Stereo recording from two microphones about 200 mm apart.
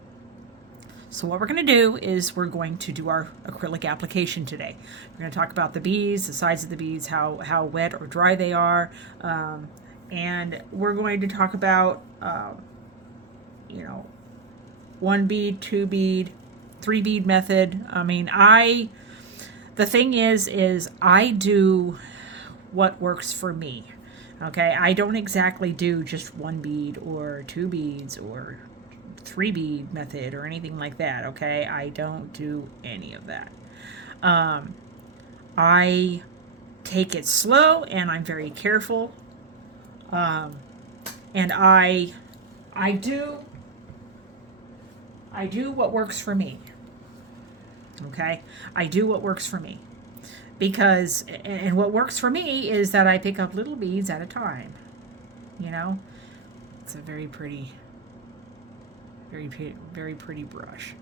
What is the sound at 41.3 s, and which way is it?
A woman's voice, 60° right (ahead or behind).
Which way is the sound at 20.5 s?
65° right (ahead or behind).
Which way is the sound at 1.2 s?
65° right (ahead or behind).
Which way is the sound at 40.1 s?
65° right (ahead or behind).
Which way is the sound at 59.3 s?
60° right (ahead or behind).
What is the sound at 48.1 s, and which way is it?
A woman's voice, 65° right (ahead or behind).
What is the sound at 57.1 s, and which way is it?
A woman's voice, 65° right (ahead or behind).